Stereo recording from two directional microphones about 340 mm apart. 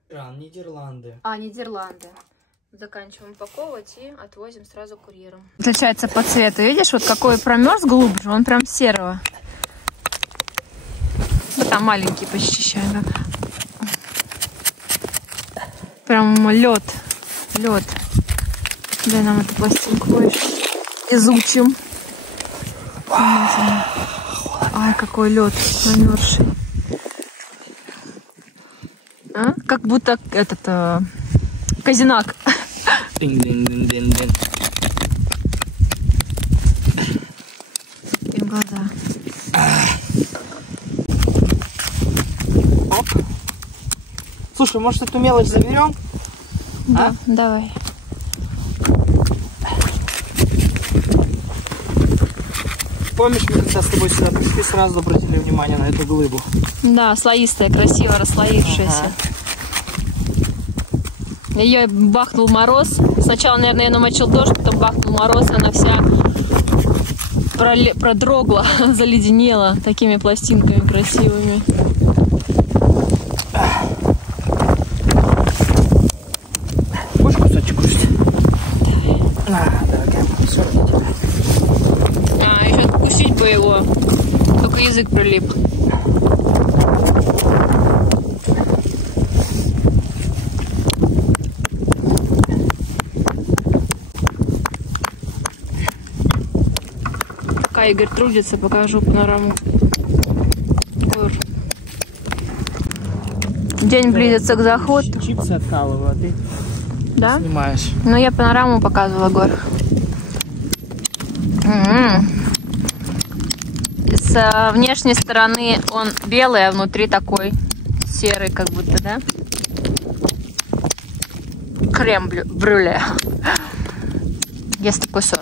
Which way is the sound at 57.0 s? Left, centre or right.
Centre.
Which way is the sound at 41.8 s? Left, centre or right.
Centre.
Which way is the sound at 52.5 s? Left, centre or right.
Centre.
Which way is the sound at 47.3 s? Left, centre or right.
Centre.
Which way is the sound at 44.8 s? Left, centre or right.
Centre.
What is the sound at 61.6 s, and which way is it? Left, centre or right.
Speech, centre.